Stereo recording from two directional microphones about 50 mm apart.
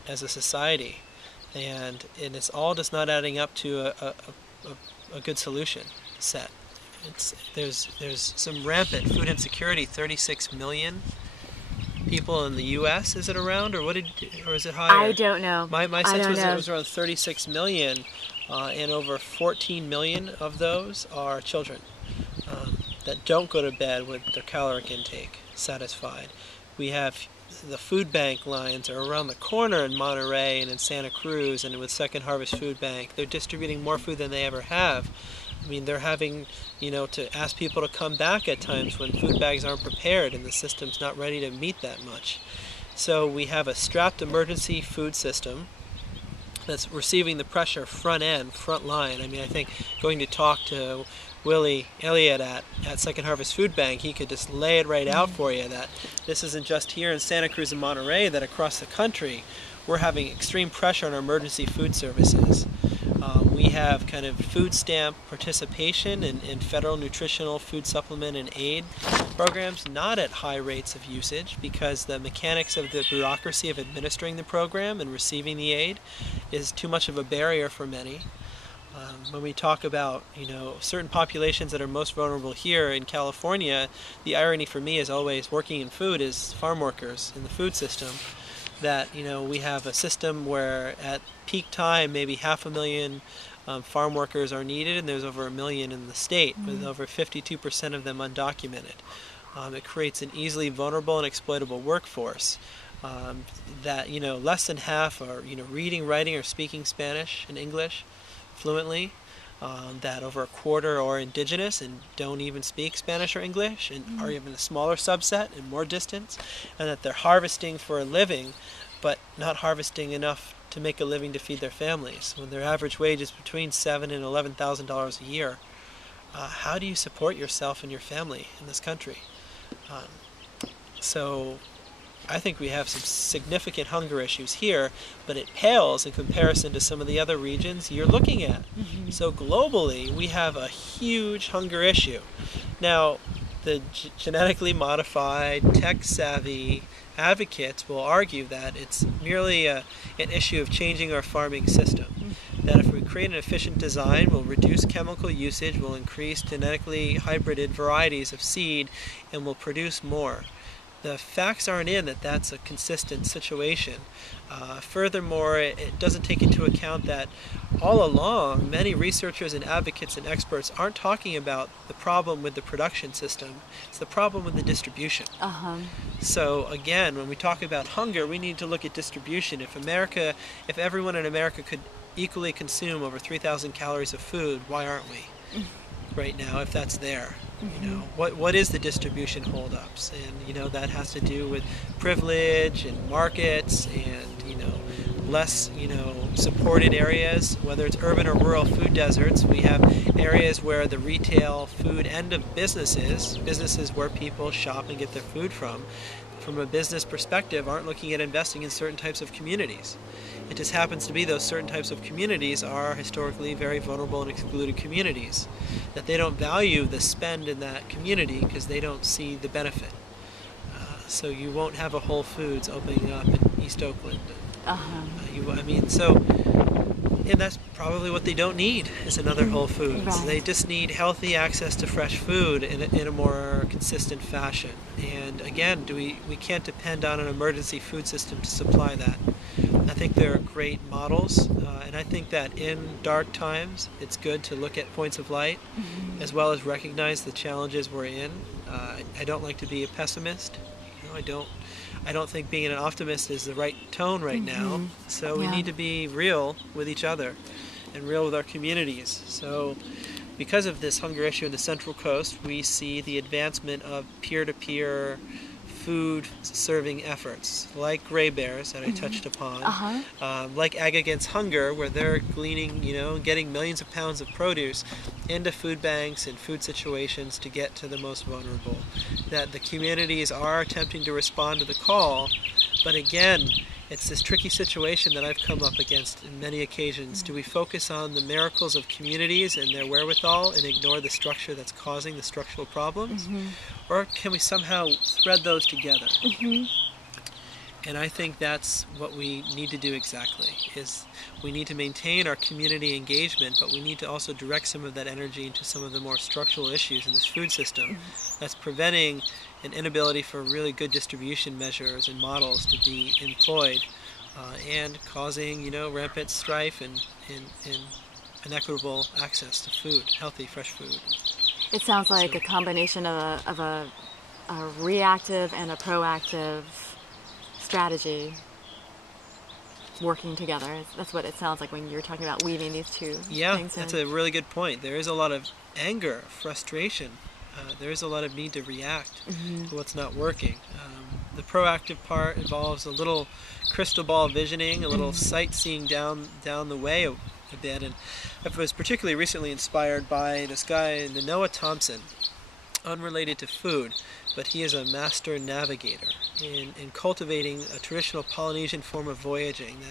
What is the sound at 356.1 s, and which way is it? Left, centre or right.
Speech, left.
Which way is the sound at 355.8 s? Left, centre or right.
Centre.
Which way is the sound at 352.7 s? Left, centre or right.
Centre.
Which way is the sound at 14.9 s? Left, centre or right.
Right.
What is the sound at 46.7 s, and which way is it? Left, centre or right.
Speech, centre.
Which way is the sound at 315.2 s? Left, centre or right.
Centre.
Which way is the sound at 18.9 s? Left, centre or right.
Left.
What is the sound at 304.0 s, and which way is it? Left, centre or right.
Speech, centre.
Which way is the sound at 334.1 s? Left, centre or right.
Centre.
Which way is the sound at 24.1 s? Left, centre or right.
Centre.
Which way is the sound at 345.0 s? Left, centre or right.
Centre.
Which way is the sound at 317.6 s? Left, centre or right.
Left.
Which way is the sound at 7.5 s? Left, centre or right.
Centre.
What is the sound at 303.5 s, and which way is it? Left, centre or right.
Speech, left.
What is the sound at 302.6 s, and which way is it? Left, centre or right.
Speech, centre.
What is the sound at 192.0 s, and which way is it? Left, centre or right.
Speech, centre.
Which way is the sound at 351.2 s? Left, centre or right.
Centre.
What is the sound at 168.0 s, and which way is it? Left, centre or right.
Speech, centre.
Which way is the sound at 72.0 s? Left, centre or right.
Centre.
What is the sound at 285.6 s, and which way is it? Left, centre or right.
Speech, left.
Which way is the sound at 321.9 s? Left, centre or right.
Right.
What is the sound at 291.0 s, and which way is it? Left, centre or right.
Speech, centre.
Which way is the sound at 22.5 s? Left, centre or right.
Centre.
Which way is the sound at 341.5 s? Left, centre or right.
Centre.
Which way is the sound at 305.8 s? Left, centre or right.
Left.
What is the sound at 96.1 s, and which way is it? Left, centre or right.
Speech, centre.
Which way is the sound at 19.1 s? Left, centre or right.
Centre.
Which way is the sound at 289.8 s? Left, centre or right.
Left.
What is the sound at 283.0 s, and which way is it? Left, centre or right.
Speech, centre.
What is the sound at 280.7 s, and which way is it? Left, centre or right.
Speech, centre.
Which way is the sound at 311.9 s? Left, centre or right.
Centre.